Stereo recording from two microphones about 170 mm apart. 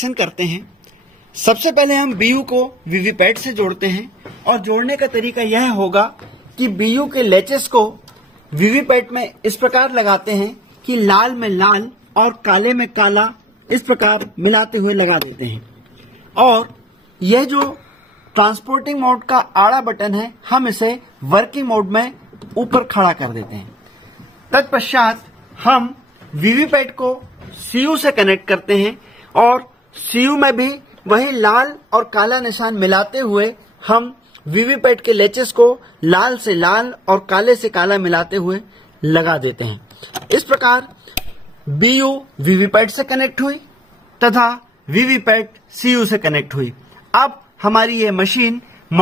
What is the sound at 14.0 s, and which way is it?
Speech, 20° right (ahead or behind).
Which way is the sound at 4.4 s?
70° right (ahead or behind).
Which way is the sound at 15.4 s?
50° right (ahead or behind).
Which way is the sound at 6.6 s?
25° right (ahead or behind).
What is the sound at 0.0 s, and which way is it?
A woman's voice, 40° right (ahead or behind).